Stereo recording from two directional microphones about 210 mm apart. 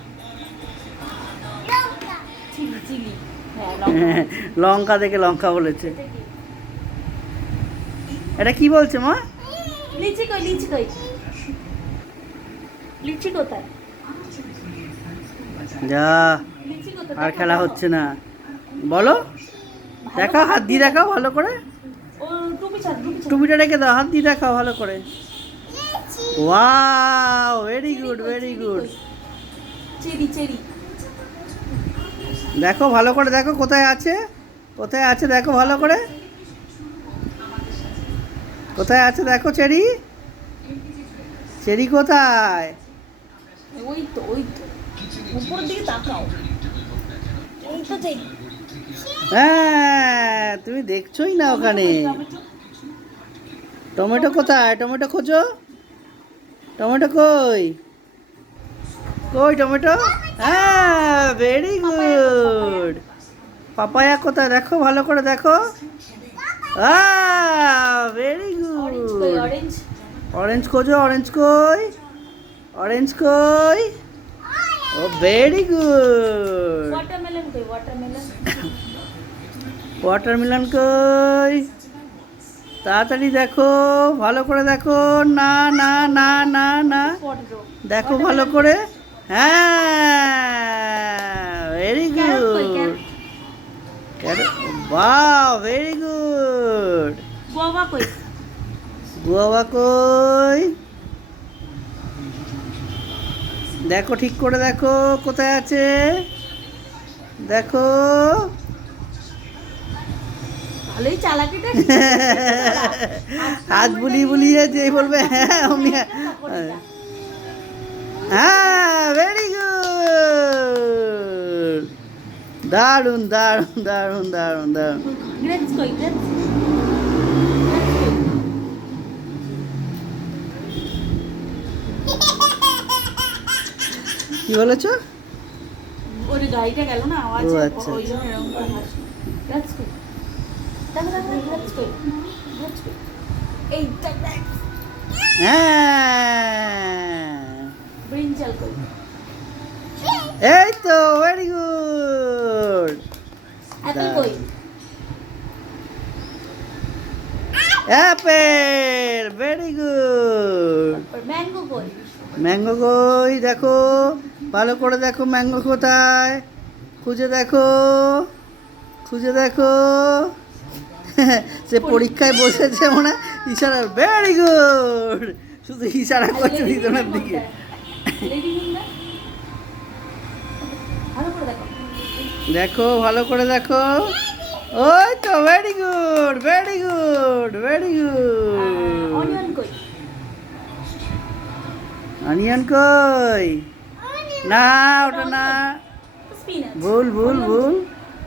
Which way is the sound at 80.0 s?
10° right (ahead or behind).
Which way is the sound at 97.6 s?
10° right (ahead or behind).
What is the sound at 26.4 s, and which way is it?
Speech, 10° right (ahead or behind).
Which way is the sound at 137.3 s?
15° right (ahead or behind).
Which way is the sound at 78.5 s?
5° right (ahead or behind).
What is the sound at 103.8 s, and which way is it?
Speech, 10° right (ahead or behind).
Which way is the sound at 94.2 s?
15° right (ahead or behind).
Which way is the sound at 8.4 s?
10° right (ahead or behind).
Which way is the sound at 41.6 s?
15° right (ahead or behind).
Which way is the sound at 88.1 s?
10° right (ahead or behind).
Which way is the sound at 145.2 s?
10° right (ahead or behind).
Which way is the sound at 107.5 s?
15° right (ahead or behind).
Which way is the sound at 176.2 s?
5° right (ahead or behind).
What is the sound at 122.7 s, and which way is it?
Laughter, 15° right (ahead or behind).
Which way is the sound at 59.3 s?
Centre (ahead or behind).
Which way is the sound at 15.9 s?
15° right (ahead or behind).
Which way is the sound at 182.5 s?
Centre (ahead or behind).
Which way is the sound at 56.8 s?
20° right (ahead or behind).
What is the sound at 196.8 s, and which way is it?
Speech, 10° right (ahead or behind).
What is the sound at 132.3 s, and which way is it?
Laughter, 15° right (ahead or behind).